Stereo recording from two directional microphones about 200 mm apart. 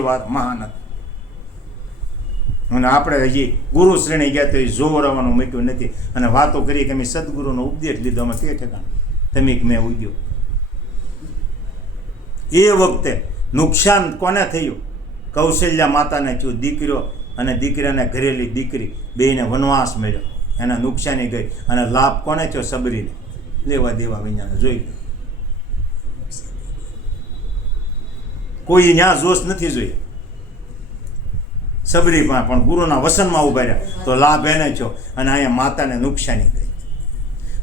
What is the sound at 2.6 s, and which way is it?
A man's voice, 10° left (ahead or behind).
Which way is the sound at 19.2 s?
15° left (ahead or behind).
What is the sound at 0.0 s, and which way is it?
A man's voice, 10° left (ahead or behind).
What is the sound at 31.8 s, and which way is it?
A man's voice, 15° left (ahead or behind).